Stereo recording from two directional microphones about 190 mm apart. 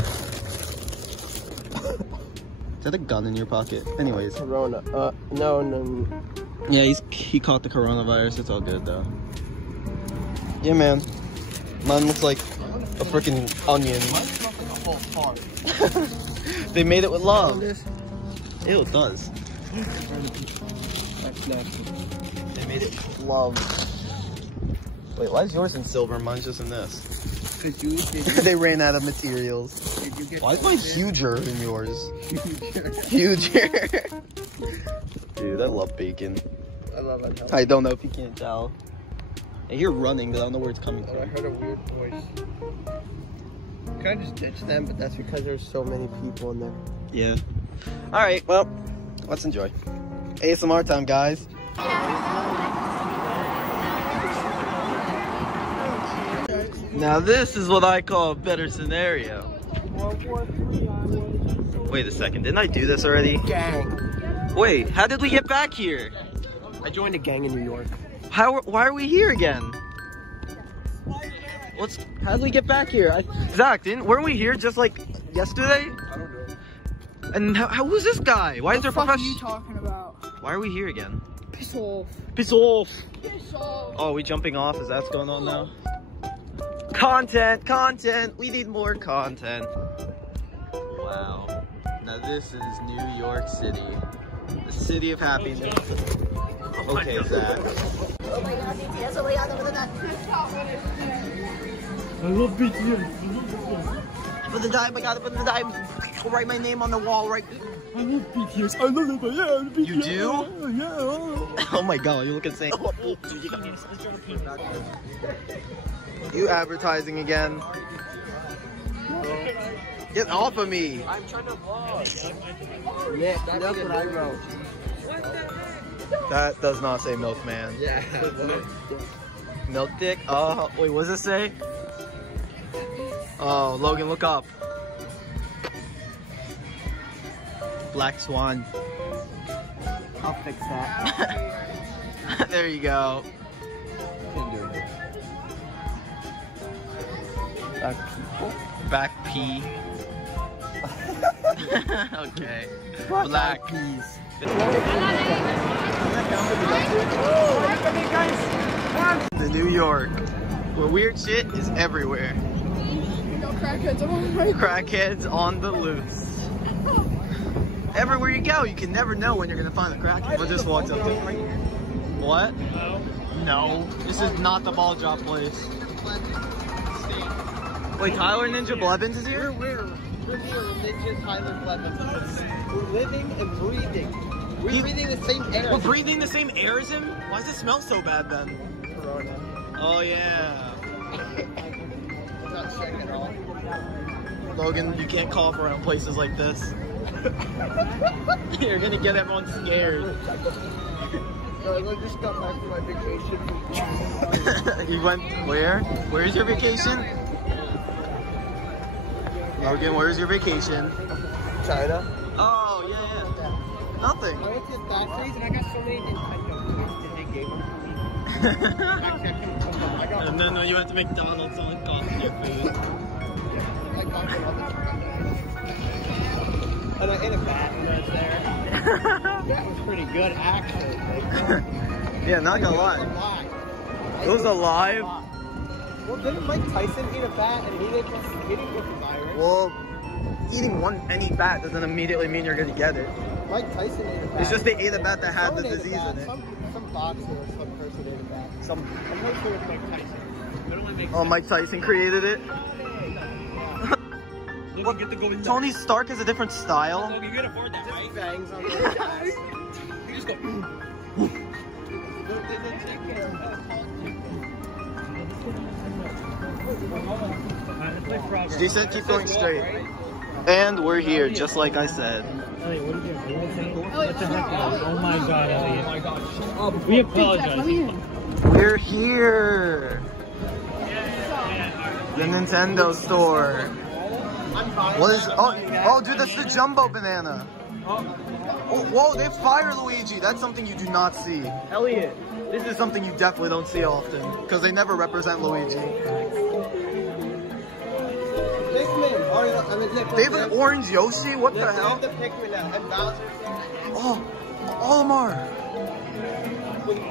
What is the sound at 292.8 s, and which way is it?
A man's voice, 15° right (ahead or behind).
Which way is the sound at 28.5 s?
15° right (ahead or behind).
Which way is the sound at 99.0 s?
20° left (ahead or behind).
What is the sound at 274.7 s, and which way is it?
Speech, 20° left (ahead or behind).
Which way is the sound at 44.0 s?
60° right (ahead or behind).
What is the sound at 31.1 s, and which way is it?
Speech, 10° right (ahead or behind).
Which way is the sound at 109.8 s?
Centre (ahead or behind).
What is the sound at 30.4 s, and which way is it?
Speech, 30° right (ahead or behind).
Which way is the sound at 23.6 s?
25° left (ahead or behind).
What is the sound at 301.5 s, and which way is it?
A man's voice, 35° left (ahead or behind).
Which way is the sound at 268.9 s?
65° right (ahead or behind).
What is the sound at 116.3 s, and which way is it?
Speech, 10° right (ahead or behind).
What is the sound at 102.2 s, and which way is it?
Speech, centre (ahead or behind).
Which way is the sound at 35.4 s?
10° right (ahead or behind).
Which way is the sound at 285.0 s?
15° right (ahead or behind).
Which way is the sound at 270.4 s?
Centre (ahead or behind).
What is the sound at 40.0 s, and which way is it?
Speech, 20° right (ahead or behind).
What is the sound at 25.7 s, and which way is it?
Speech, 5° right (ahead or behind).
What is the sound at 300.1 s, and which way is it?
A man's voice, 15° right (ahead or behind).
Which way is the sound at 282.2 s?
10° right (ahead or behind).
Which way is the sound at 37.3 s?
5° right (ahead or behind).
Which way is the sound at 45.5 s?
35° right (ahead or behind).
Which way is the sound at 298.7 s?
35° left (ahead or behind).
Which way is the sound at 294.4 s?
20° right (ahead or behind).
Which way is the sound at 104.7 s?
15° right (ahead or behind).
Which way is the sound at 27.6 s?
55° right (ahead or behind).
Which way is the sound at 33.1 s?
10° right (ahead or behind).